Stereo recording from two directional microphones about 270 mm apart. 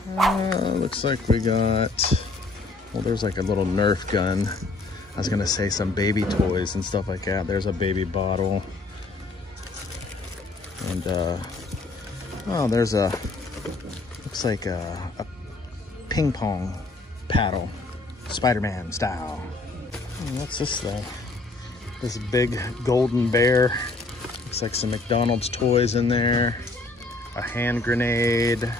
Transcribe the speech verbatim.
Uh, looks like we got, well, there's like a little Nerf gun. I was gonna say some baby toys and stuff like that. There's a baby bottle. And, uh, oh, there's a, looks like a, a ping pong paddle, Spider-Man style. What's this thing? This big golden bear. Looks like some McDonald's toys in there. A hand grenade.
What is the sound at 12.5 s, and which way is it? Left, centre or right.
Speech, centre.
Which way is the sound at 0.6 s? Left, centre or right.
Centre.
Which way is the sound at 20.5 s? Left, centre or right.
Centre.